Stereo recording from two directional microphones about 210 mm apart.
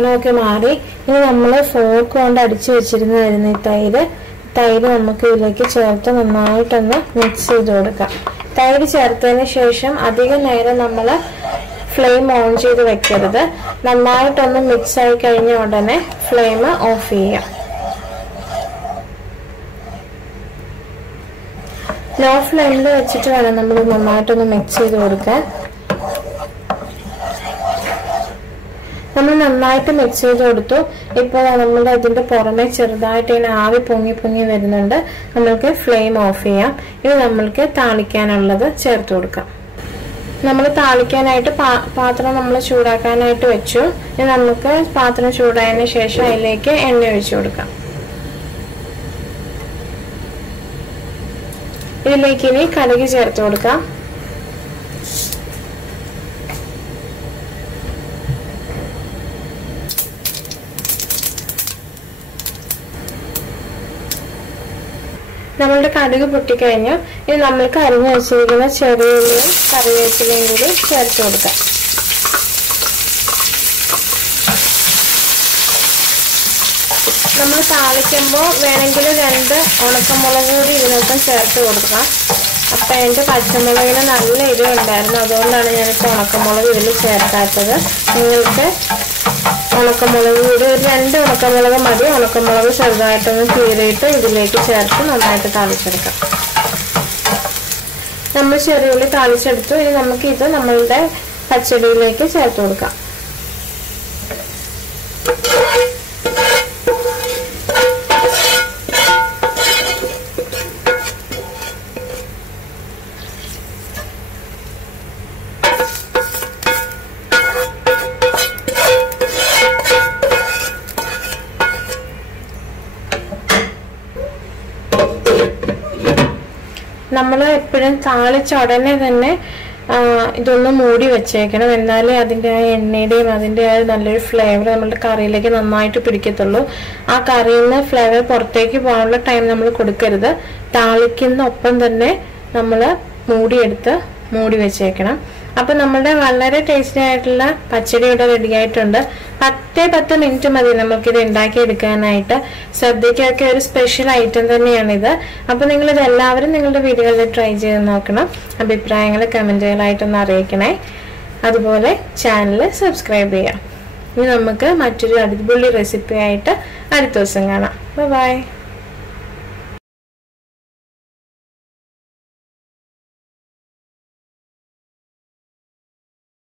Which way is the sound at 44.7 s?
10° right (ahead or behind).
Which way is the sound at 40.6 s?
Centre (ahead or behind).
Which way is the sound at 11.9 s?
Centre (ahead or behind).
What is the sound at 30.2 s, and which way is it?
A woman's voice, 20° right (ahead or behind).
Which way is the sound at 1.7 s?
10° right (ahead or behind).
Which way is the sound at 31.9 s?
Centre (ahead or behind).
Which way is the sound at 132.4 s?
5° right (ahead or behind).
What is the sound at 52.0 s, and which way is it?
A woman's voice, centre (ahead or behind).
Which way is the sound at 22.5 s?
10° right (ahead or behind).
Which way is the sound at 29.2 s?
15° right (ahead or behind).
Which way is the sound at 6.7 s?
20° right (ahead or behind).